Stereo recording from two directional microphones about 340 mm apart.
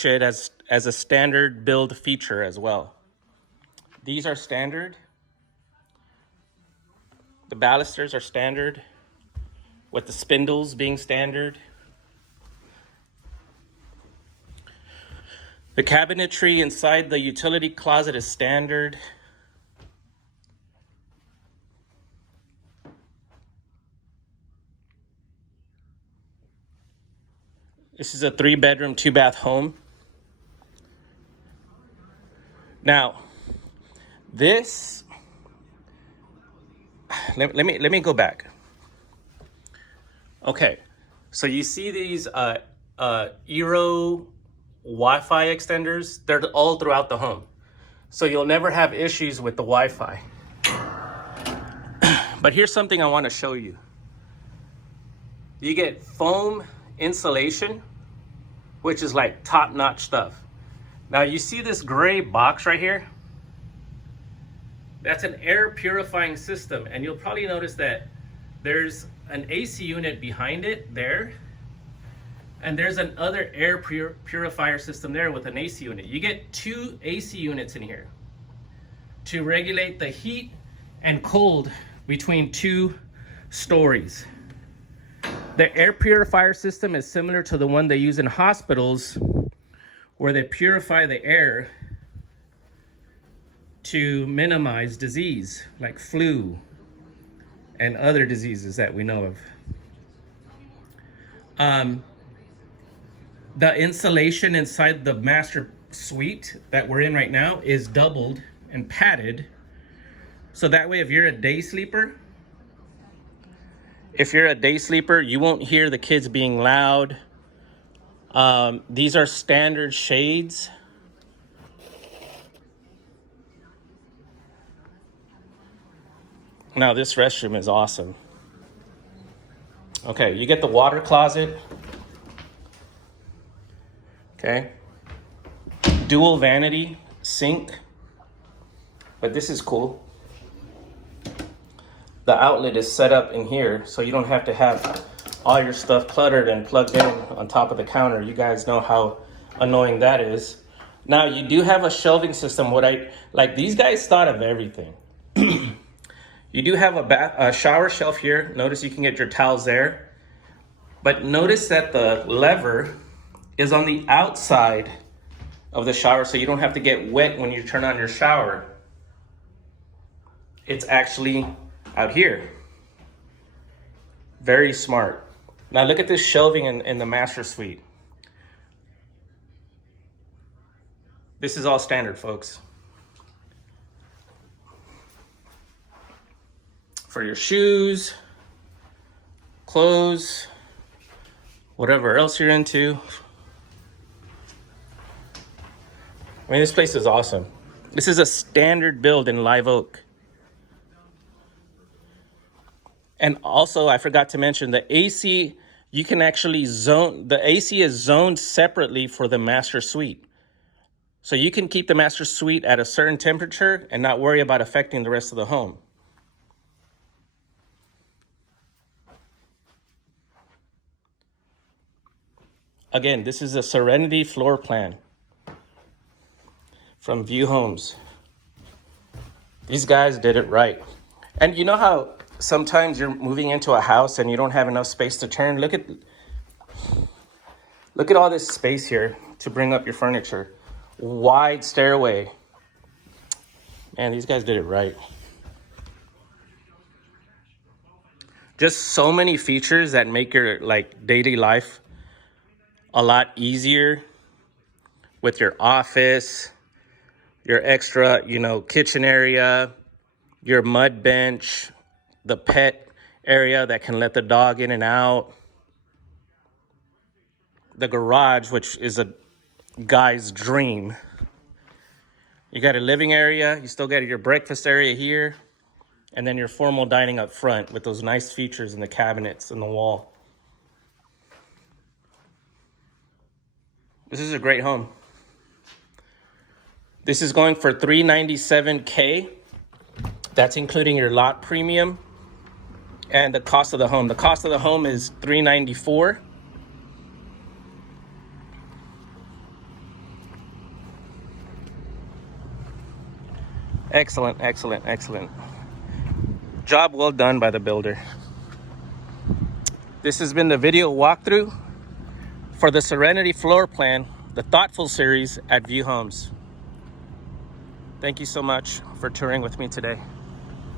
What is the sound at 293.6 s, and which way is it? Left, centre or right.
Speech, right.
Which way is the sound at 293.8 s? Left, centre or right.
Centre.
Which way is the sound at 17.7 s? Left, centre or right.
Centre.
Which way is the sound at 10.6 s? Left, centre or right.
Right.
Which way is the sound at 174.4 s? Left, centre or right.
Centre.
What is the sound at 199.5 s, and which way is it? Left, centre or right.
Speech, centre.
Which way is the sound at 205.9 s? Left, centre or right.
Right.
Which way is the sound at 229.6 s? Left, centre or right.
Centre.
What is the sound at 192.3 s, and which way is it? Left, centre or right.
Speech, right.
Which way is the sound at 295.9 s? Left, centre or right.
Right.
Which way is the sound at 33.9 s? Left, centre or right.
Centre.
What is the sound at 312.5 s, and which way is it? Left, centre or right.
Speech, centre.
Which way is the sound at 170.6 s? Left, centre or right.
Centre.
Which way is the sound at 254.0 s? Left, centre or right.
Centre.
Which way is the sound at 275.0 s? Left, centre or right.
Right.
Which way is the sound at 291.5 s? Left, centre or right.
Right.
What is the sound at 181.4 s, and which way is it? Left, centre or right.
Speech, centre.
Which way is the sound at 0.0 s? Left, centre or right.
Right.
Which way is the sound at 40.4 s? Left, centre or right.
Centre.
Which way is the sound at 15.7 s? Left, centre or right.
Right.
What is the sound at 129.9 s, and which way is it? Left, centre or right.
Speech, centre.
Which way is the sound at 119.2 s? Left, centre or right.
Centre.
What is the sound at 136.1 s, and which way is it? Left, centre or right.
Speech, centre.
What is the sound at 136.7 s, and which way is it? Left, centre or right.
Speech, right.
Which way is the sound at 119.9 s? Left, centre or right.
Right.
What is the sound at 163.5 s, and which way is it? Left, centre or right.
Speech, centre.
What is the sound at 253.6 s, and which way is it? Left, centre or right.
Speech, right.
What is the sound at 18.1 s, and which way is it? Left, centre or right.
Speech, right.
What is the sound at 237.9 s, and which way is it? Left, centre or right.
Speech, centre.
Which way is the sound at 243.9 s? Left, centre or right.
Centre.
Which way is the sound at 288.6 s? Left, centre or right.
Right.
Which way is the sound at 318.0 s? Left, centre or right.
Centre.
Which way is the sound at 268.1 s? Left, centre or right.
Right.